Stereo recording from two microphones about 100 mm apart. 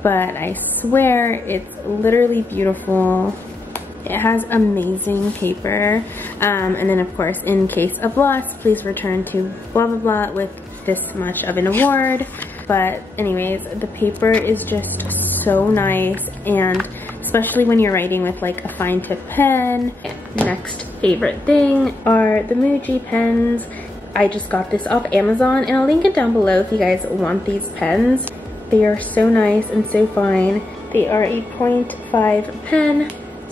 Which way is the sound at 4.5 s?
20° left (ahead or behind).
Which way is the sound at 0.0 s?
20° left (ahead or behind).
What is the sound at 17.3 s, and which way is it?
A woman's voice, 20° left (ahead or behind).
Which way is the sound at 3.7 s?
20° left (ahead or behind).